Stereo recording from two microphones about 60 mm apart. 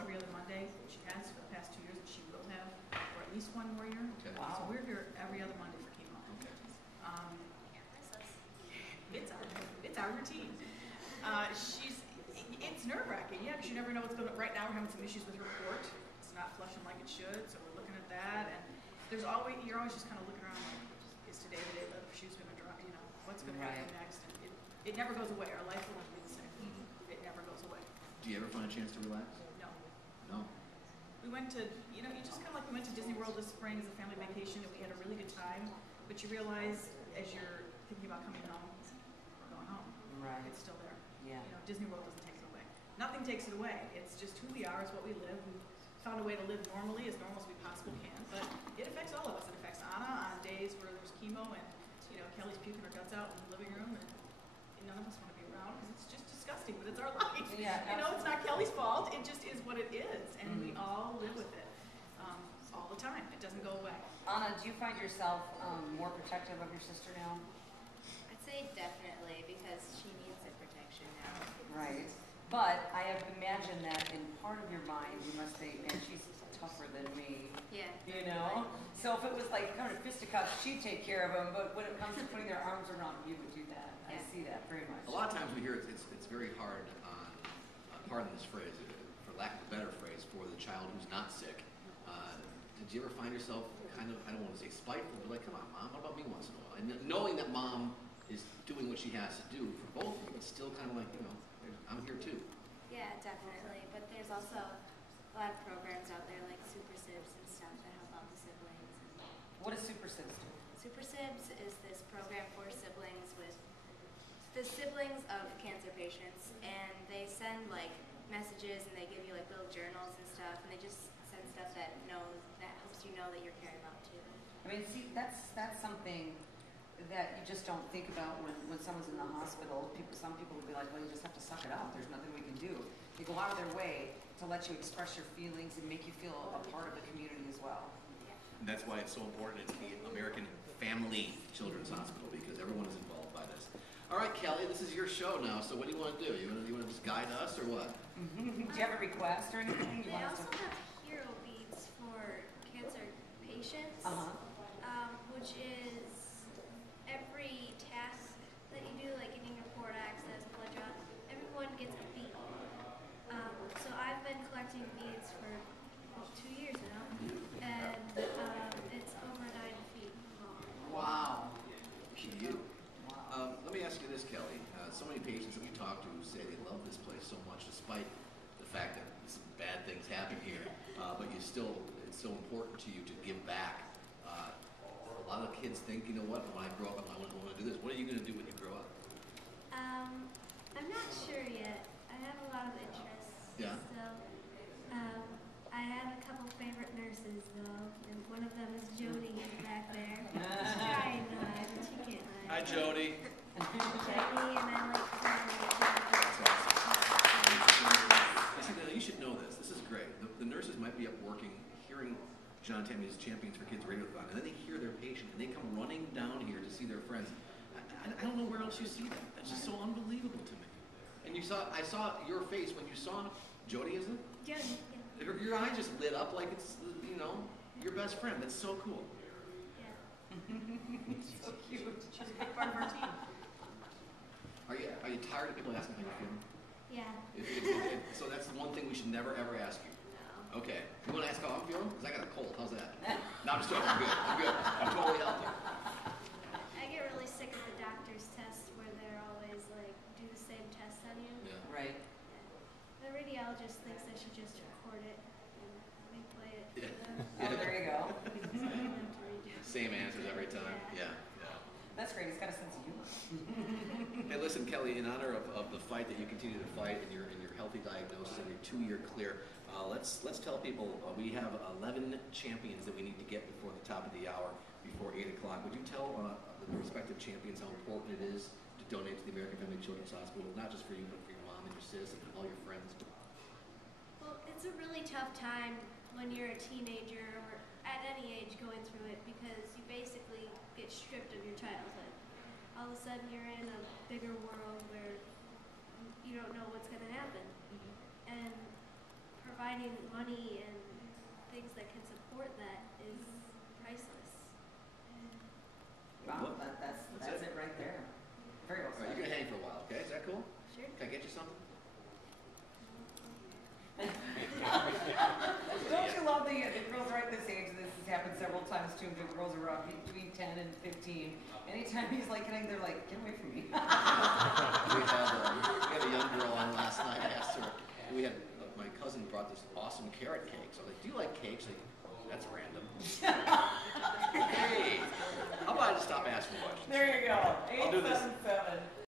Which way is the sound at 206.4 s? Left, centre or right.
Left.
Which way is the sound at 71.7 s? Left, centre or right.
Centre.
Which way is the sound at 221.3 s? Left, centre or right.
Centre.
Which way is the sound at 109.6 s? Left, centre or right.
Left.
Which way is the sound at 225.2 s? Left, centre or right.
Centre.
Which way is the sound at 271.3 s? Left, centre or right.
Centre.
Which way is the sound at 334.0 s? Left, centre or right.
Centre.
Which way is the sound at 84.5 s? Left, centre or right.
Centre.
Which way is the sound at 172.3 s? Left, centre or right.
Centre.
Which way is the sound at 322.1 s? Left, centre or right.
Centre.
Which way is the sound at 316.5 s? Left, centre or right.
Centre.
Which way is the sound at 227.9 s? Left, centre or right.
Centre.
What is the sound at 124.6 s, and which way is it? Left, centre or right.
A woman's voice, centre.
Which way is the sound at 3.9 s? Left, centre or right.
Left.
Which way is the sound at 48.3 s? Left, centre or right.
Centre.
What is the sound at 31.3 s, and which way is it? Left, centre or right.
A woman's voice, centre.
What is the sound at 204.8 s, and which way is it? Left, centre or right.
Applause, left.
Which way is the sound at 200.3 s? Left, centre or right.
Centre.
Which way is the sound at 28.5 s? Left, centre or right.
Centre.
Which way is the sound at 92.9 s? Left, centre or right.
Centre.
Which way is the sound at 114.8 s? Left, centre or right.
Centre.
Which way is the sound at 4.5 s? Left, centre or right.
Centre.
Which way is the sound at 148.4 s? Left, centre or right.
Centre.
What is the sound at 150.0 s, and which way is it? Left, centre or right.
A woman's voice, centre.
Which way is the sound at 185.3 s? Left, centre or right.
Centre.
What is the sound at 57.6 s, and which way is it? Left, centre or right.
A woman's voice, centre.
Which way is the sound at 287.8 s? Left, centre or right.
Centre.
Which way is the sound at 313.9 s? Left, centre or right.
Centre.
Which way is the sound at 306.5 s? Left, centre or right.
Centre.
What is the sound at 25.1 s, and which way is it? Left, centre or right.
Speech, centre.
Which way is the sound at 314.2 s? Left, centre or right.
Left.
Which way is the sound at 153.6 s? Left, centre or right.
Centre.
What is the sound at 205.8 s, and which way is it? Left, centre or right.
Applause, left.